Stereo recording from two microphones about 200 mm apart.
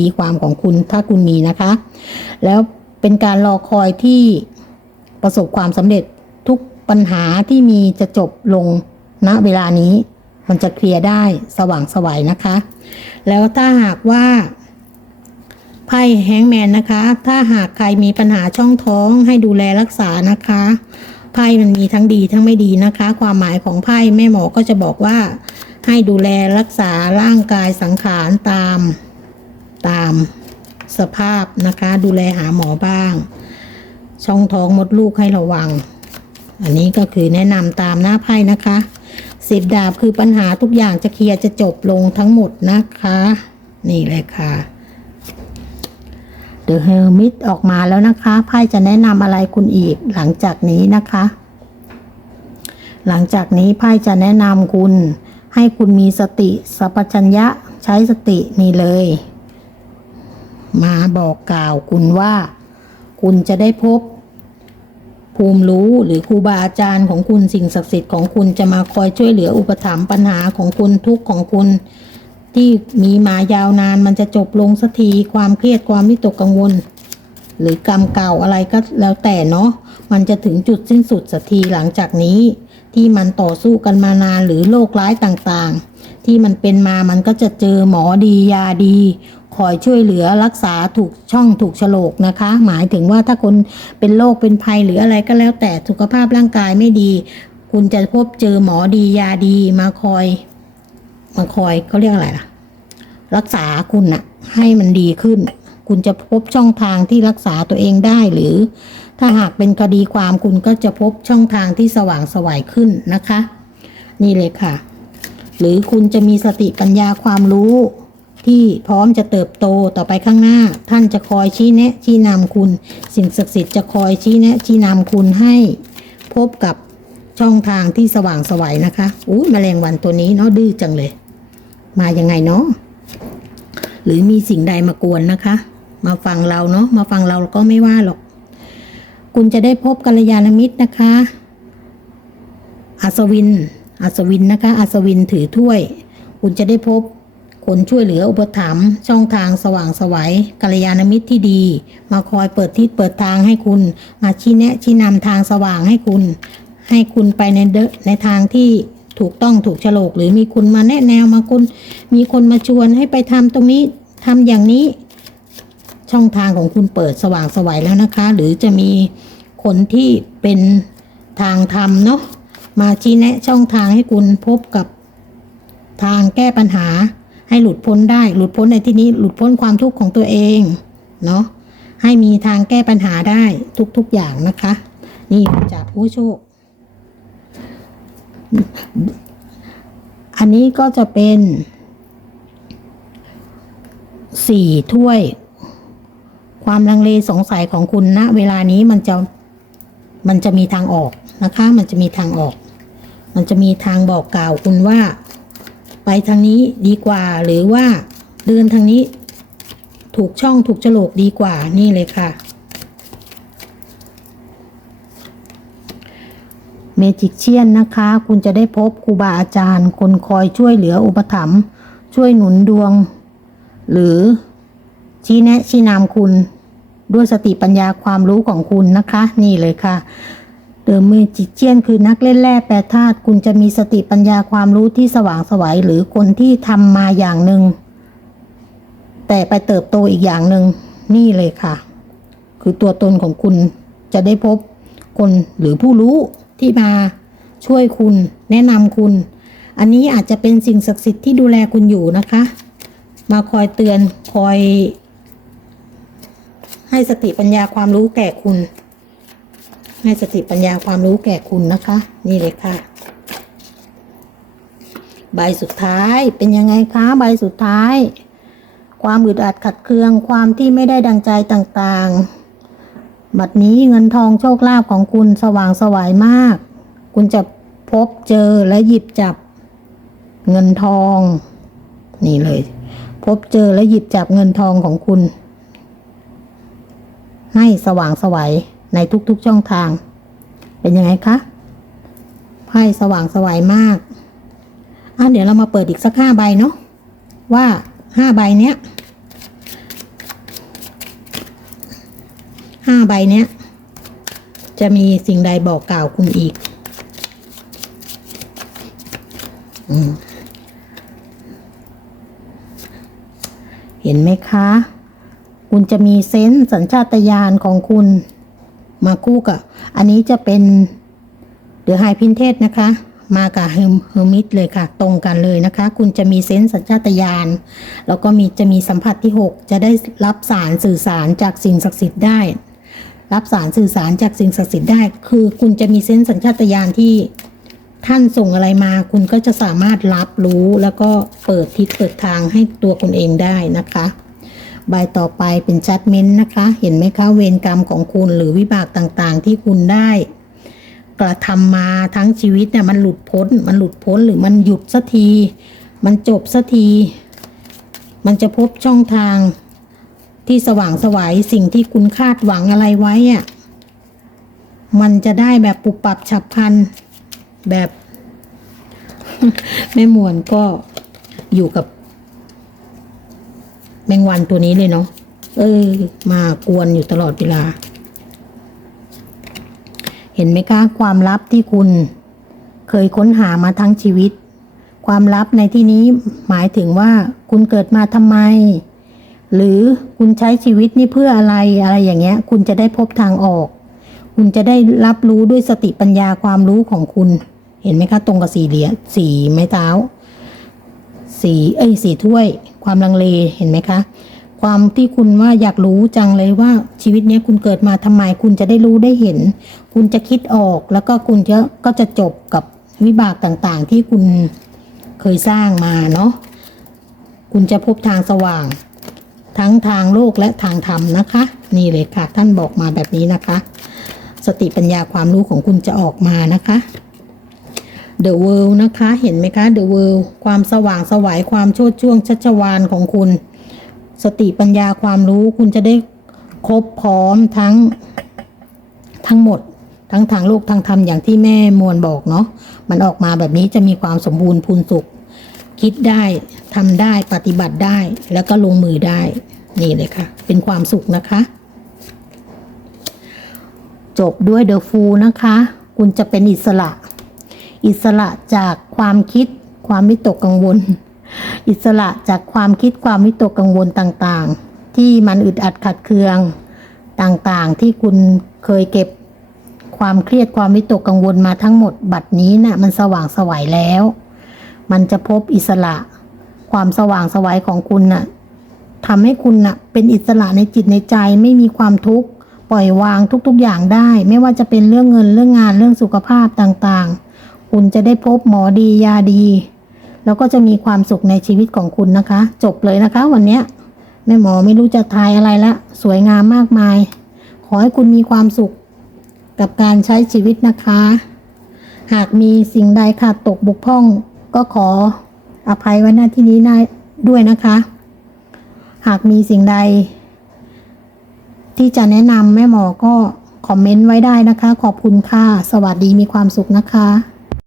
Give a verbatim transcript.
มีความของคุณถ้าคุณมีนะคะแล้วเป็นการรอคอยที่ประสบความสำเร็จทุกปัญหาที่มีจะจบลงณเวลานี้มันจะเคลียร์ได้สว่างไสวนะคะแล้วถ้าหากว่าไพ่แฮงแมนนะคะถ้าหากใครมีปัญหาช่องท้องให้ดูแลรักษานะคะไพ่มันมีทั้งดีทั้งไม่ดีนะคะความหมายของไพ่แม่หมอก็จะบอกว่าให้ดูแลรักษาร่างกายสังขารตามตามสภาพนะคะดูแลหาหมอบ้างช่องท้องมดลูกให้ระวังอันนี้ก็คือแนะนำตามหน้าไพ่นะคะสิบดาบคือปัญหาทุกอย่างจะเคลียร์จะจบลงทั้งหมดนะคะนี่เลยค่ะ The Hermit ออกมาแล้วนะคะไพ่จะแนะนำอะไรคุณอีกหลังจากนี้นะคะหลังจากนี้ไพ่จะแนะนำคุณให้คุณมีสติสัพพัญญะใช้สตินี่เลยมาบอกกล่าวคุณว่าคุณจะได้พบภูมิรู้หรือครูบาอาจารย์ของคุณสิ่งศักดิ์สิทธิ์ของคุณจะมาคอยช่วยเหลืออุปถัมภ์ปัญหาของคุณทุกข์ของคุณที่มีมายาวนานมันจะจบลงสักทีความเครียดความวิตกกังวลหรือกรรมเก่าอะไรก็แล้วแต่เนาะมันจะถึงจุดสิ้นสุดสักทีหลังจากนี้ที่มันต่อสู้กันมานานหรือโรคร้ายต่างๆที่มันเป็นมามันก็จะเจอหมอดียาดีคอยช่วยเหลือรักษาถูกช่องถูกโฉลกนะคะหมายถึงว่าถ้าคนเป็นโรคเป็นภัยหรืออะไรก็แล้วแต่สุขภาพร่างกายไม่ดีคุณจะพบเจอหมอดียาดีมาคอยมาคอยเขาเรียกอะไรล่ะรักษาคุณน่ะให้มันดีขึ้นคุณจะพบช่องทางที่รักษาตัวเองได้หรือถ้าหากเป็นคดีความคุณก็จะพบช่องทางที่สว่างไสวขึ้นนะคะนี่เลยค่ะหรือคุณจะมีสติปัญญาความรู้ที่พร้อมจะเติบโตต่อไปข้างหน้าท่านจะคอยชี้แนะชี้นำคุณสิ่งศักดิ์สิทธิ์จะคอยชี้แนะชี้นำคุณให้พบกับช่องทางที่สว่างไสวนะคะอู้แมลงวันตัวนี้เนาะดื้อจังเลยมายังไงเนาะหรือมีสิ่งใดมากวนนะคะมาฟังเราเนาะมาฟังเราก็ไม่ว่าหรอกคุณจะได้พบกัลยาณมิตรนะคะอัศวินอัศวินนะคะอัศวินถือถ้วยคุณจะได้พบคนช่วยเหลืออุปถัมภ์ช่องทางสว่างไสวกัลยาณมิตรที่ดีมาคอยเปิดทิศเปิดทางให้คุณมาชี้แนะชี้นำทางสว่างให้คุณให้คุณไปในเดในทางที่ถูกต้องถูกโฉลกหรือมีคุณมาแนะแนวมาคุณมีคนมาชวนให้ไปทำตรงนี้ทำอย่างนี้ช่องทางของคุณเปิดสว่างไสวแล้วนะคะหรือจะมีคนที่เป็นทางธรรมเนาะมาชี้แนะช่องทางให้คุณพบกับทางแก้ปัญหาให้หลุดพ้นได้หลุดพ้นในที่นี้หลุดพ้นความทุกข์ของตัวเองเนาะให้มีทางแก้ปัญหาได้ทุกๆอย่างนะคะนี่จากผู้โชคอันนี้ก็จะเป็นสี่ถ้วยความลังเลสงสัยของคุณณเวลานี้มันจะมันจะมีทางออกนะคะมันจะมีทางออกมันจะมีทางบอกกล่าวคุณว่าไปทางนี้ดีกว่าหรือว่าเดินทางนี้ถูกช่องถูกโฉลกดีกว่านี่เลยค่ะเมจิกเชียนนะคะคุณจะได้พบครูบาอาจารย์คนคอยช่วยเหลืออุปถัมภ์ช่วยหนุนดวงหรือชี้แนะชี้นำคุณด้วยสติปัญญาความรู้ของคุณนะคะนี่เลยค่ะเดอะเมจิกเชียนคือนักเล่นแร่แปรธาตุคุณจะมีสติปัญญาความรู้ที่สว่างไสวหรือคนที่ทำมาอย่างหนึ่งแต่ไปเติบโตอีกอย่างหนึ่งนี่เลยค่ะคือตัวตนของคุณจะได้พบคนหรือผู้รู้ที่มาช่วยคุณแนะนำคุณอันนี้อาจจะเป็นสิ่งศักดิ์สิทธิ์ที่ดูแลคุณอยู่นะคะมาคอยเตือนคอยให้สติปัญญาความรู้แก่คุณ ให้สติปัญญาความรู้แก่คุณนะคะนี่เลยค่ะใบสุดท้ายเป็นยังไงคะใบสุดท้ายความอึดอัดขัดเคืองความที่ไม่ได้ดังใจต่างๆบัดนี้เงินทองโชคลาภของคุณสว่างไสวมากคุณจะพบเจอและหยิบจับเงินทองนี่เลยพบเจอและหยิบจับเงินทองของคุณให้สว่างไสวในทุกๆช่องทางเป็นยังไงคะให้สว่างไสวมากอ่ะเดี๋ยวเรามาเปิดอีกสักห้าใบเนาะว่าห้าใบเนี้ยห้าใบเนี้ยจะมีสิ่งใดบอกกล่าวคุณอีกอืมเห็นไหมคะคุณจะมีเซนส์สัญชาตญาณของคุณมาคู่กับอันนี้จะเป็นเดอะไฮพรินเทสนะคะมากับเฮอร์มิตเลยค่ะตรงกันเลยนะคะคุณจะมีเซนส์สัญชาตญาณแล้วก็มีจะมีสัมผัสที่หกจะได้รับสารสื่อสารจากสิ่งศักดิ์สิทธิ์ได้รับสารสื่อสารจากสิ่งศักดิ์สิทธิ์ได้คือคุณจะมีเซนส์สัญชาตญาณที่ท่านส่งอะไรมาคุณก็จะสามารถรับรู้แล้วก็เปิดทิศเปิดทางให้ตัวคุณเองได้นะคะใบต่อไปเป็นจัดเมนต์นะคะเห็นไหมคะเวรกรรมของคุณหรือวิบากต่างๆที่คุณได้กระทำมาทั้งชีวิตเนี่ยมันหลุดพ้นมันหลุดพ้นหรือมันหยุดสักทีมันจบสักทีมันจะพบช่องทางที่สว่างไสวสิ่งที่คุณคาดหวังอะไรไว้อะมันจะได้แบบปุบปับฉับพลันแบบแม่มวลก็อยู่กับแมงวันตัวนี้เลยเนาะเออมากวนอยู่ตลอดเวลาเห็นไหมคะความลับที่คุณเคยค้นหามาทั้งชีวิตความลับในที่นี้หมายถึงว่าคุณเกิดมาทำไมหรือคุณใช้ชีวิตนี่เพื่ออะไรอะไรอย่างเงี้ยคุณจะได้พบทางออกคุณจะได้รับรู้ด้วยสติปัญญาความรู้ของคุณเห็นไหมคะตรงกับสี่เหรียญสี่ไม้เท้าสีเอ้ยสี่ถ้วยความลังเลเห็นไหมคะความที่คุณว่าอยากรู้จังเลยว่าชีวิตนี้คุณเกิดมาทำไมคุณจะได้รู้ได้เห็นคุณจะคิดออกแล้วก็คุณจะก็จะจบกับวิบากต่างๆที่คุณเคยสร้างมาเนาะคุณจะพบทางสว่างทั้งทางโลกและทางธรรมนะคะนี่เลยค่ะท่านบอกมาแบบนี้นะคะสติปัญญาความรู้ของคุณจะออกมานะคะThe World นะคะเห็นไหมคะ The World ความสว่างไสวความโชติช่วงชัชวาลของคุณสติปัญญาความรู้คุณจะได้ครบพร้อมทั้งทั้งหมดทั้งทางโลกทางธรรมอย่างที่แม่มวลบอกเนาะมันออกมาแบบนี้จะมีความสมบูรณ์พูนสุขคิดได้ทำได้ปฏิบัติได้แล้วก็ลงมือได้นี่เลยค่ะเป็นความสุขนะคะจบด้วย The Fool นะคะคุณจะเป็นอิสระอิสระจากความคิดความวิตกกังวลอิสระจากความคิดความวิตกกังวลต่างๆที่มันอึดอัดขัดเคืองต่างๆที่คุณเคยเก็บความเครียดความวิตกกังวลมาทั้งหมดบัดนี้น่ะมันสว่างไสวแล้วมันจะพบอิสระความสว่างไสวของคุณน่ะทำให้คุณน่ะเป็นอิสระในจิตในใจไม่มีความทุกข์ปล่อยวางทุกๆอย่างได้ไม่ว่าจะเป็นเรื่องเงินเรื่องงานเรื่องสุขภาพต่างๆคุณจะได้พบหมอดียาดีแล้วก็จะมีความสุขในชีวิตของคุณนะคะจบเลยนะคะวันนี้แม่หมอไม่รู้จะทายอะไรละสวยงามมากมายขอให้คุณมีความสุขกับการใช้ชีวิตนะคะหากมีสิ่งใดขาดตกบกพร่องก็ขออภัยไว้ณที่นี้ด้วยนะคะหากมีสิ่งใดที่จะแนะนำแม่หมอก็คอมเมนต์ไว้ได้นะคะขอบคุณค่ะสวัสดีมีความสุขนะคะ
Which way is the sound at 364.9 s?
35° left (ahead or behind).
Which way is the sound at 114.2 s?
25° left (ahead or behind).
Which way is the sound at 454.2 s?
5° left (ahead or behind).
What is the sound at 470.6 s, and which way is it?
A woman's voice, 5° left (ahead or behind).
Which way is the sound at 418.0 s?
30° left (ahead or behind).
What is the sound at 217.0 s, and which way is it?
Speech, 10° left (ahead or behind).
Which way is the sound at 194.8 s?
30° left (ahead or behind).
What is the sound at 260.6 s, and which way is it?
A woman's voice, 35° left (ahead or behind).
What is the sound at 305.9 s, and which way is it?
Speech, 30° left (ahead or behind).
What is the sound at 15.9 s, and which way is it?
A woman's voice, 30° left (ahead or behind).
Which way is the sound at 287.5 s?
15° left (ahead or behind).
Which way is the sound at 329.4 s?
30° left (ahead or behind).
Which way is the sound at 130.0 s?
65° left (ahead or behind).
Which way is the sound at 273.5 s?
10° left (ahead or behind).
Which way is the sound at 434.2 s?
25° left (ahead or behind).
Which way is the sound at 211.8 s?
35° left (ahead or behind).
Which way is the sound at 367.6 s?
50° left (ahead or behind).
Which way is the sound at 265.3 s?
35° left (ahead or behind).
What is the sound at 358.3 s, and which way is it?
A woman's voice, 35° left (ahead or behind).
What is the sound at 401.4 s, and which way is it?
A woman's voice, 20° left (ahead or behind).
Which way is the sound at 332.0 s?
30° left (ahead or behind).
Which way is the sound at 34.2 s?
35° left (ahead or behind).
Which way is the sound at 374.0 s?
35° left (ahead or behind).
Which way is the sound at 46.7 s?
10° left (ahead or behind).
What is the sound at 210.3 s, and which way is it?
Speech, 40° left (ahead or behind).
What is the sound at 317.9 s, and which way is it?
Speech, centre (ahead or behind).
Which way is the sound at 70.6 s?
30° left (ahead or behind).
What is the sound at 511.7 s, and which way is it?
Speech, 15° left (ahead or behind).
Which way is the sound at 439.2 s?
25° left (ahead or behind).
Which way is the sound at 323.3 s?
35° left (ahead or behind).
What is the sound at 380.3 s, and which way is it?
A woman's voice, 30° left (ahead or behind).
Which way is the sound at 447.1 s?
30° left (ahead or behind).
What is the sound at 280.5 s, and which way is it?
A woman's voice, 20° left (ahead or behind).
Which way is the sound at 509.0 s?
10° left (ahead or behind).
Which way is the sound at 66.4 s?
20° left (ahead or behind).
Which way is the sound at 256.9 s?
35° left (ahead or behind).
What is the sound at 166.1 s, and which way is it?
A woman's voice, 35° left (ahead or behind).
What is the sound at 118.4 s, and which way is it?
Speech, 20° left (ahead or behind).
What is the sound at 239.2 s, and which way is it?
A woman's voice, 15° left (ahead or behind).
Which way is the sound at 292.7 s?
20° left (ahead or behind).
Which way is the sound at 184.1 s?
30° left (ahead or behind).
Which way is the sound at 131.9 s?
30° left (ahead or behind).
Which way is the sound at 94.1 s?
15° left (ahead or behind).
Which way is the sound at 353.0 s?
55° left (ahead or behind).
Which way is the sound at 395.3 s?
Centre (ahead or behind).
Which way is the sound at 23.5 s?
35° left (ahead or behind).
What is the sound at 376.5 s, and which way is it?
Speech, 40° left (ahead or behind).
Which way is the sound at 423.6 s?
30° left (ahead or behind).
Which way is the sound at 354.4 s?
25° left (ahead or behind).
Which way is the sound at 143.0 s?
40° left (ahead or behind).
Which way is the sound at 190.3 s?
20° left (ahead or behind).